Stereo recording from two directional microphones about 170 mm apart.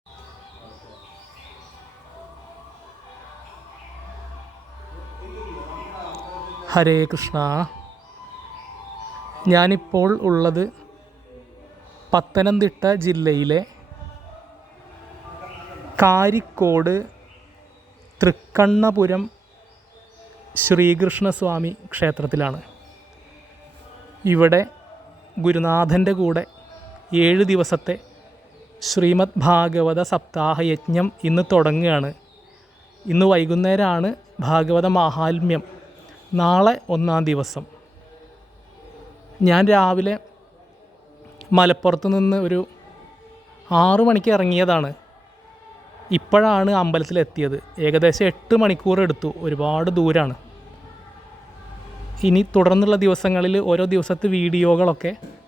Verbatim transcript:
ഹരേ കൃഷ്ണ. ഞാനിപ്പോൾ ഉള്ളത് പത്തനംതിട്ട ജില്ലയിലെ കാരിക്കോട് തൃക്കണ്ണപുരം ശ്രീകൃഷ്ണസ്വാമി ക്ഷേത്രത്തിലാണ്. ഇവിടെ ഗുരുനാഥൻ്റെ കൂടെ ഏഴ് ദിവസത്തെ ശ്രീമദ് ഭാഗവത സപ്താഹ യജ്ഞം ഇന്ന് തുടങ്ങുകയാണ്. ഇന്ന് വൈകുന്നേരമാണ് ഭാഗവത മാഹാത്മ്യം. നാളെ ഒന്നാം ദിവസം. ഞാൻ രാവിലെ മലപ്പുറത്ത് നിന്ന് ഒരു ആറു മണിക്ക് ഇറങ്ങിയതാണ്. ഇപ്പോഴാണ് അമ്പലത്തിലെത്തിയത്. ഏകദേശം എട്ട് മണിക്കൂർ എടുത്തു. ഒരുപാട് ദൂരമാണ്. ഇനി തുടർന്നുള്ള ദിവസങ്ങളിൽ ഓരോ ദിവസത്തെ വീഡിയോകളൊക്കെ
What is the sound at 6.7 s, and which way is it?
Speech, 20° right (ahead or behind).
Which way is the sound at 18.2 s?
15° right (ahead or behind).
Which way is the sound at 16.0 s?
15° right (ahead or behind).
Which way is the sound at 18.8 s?
15° right (ahead or behind).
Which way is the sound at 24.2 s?
15° right (ahead or behind).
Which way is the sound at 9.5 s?
20° right (ahead or behind).